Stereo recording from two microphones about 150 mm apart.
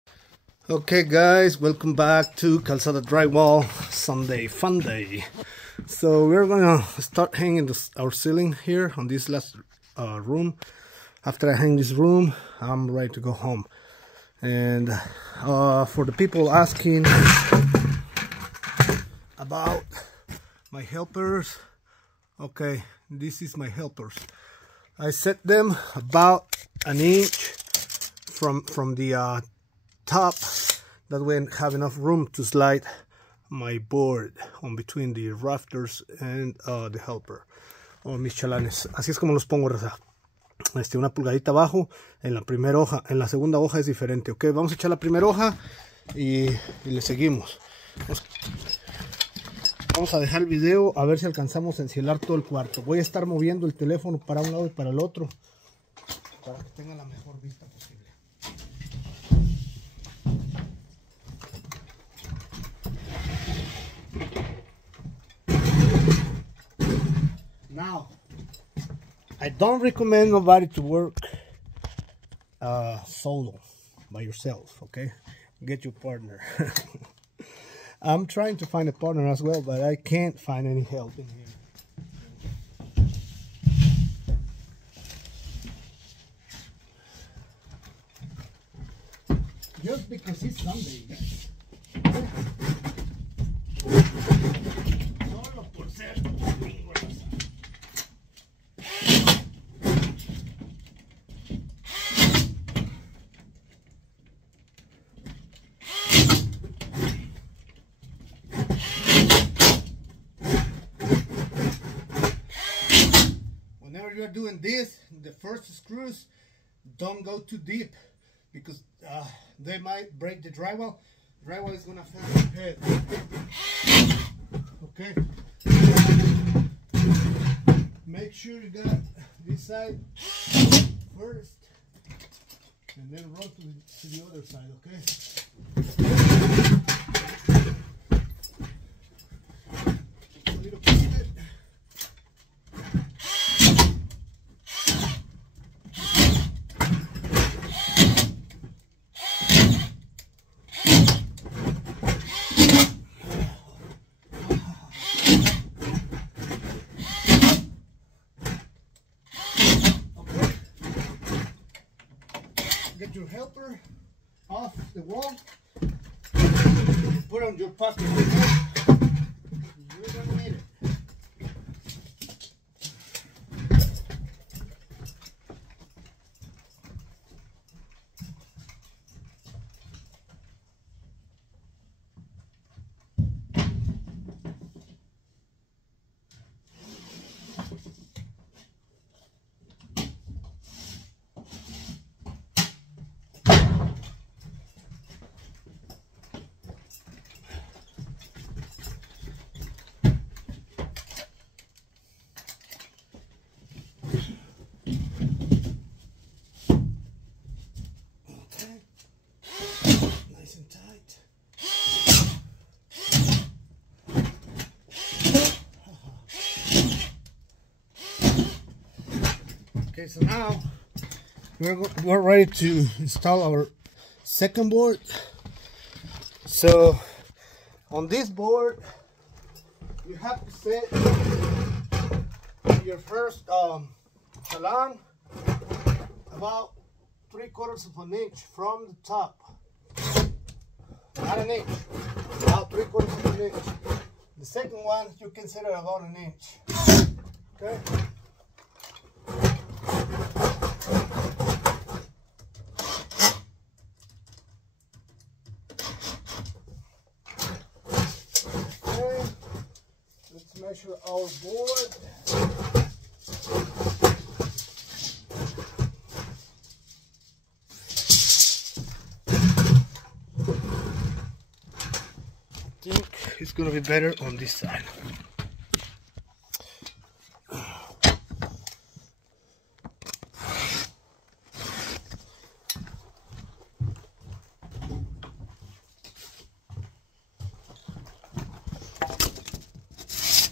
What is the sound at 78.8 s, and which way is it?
Speech, centre (ahead or behind).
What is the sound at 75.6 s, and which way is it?
Speech, 15° right (ahead or behind).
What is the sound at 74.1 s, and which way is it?
Speech, 5° left (ahead or behind).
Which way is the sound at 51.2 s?
20° right (ahead or behind).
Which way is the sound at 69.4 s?
15° right (ahead or behind).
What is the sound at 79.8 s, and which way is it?
Speech, 10° right (ahead or behind).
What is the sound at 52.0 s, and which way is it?
Speech, 5° right (ahead or behind).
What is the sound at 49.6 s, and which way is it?
Speech, 5° right (ahead or behind).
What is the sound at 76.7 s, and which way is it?
Cutlery, 5° left (ahead or behind).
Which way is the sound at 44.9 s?
5° right (ahead or behind).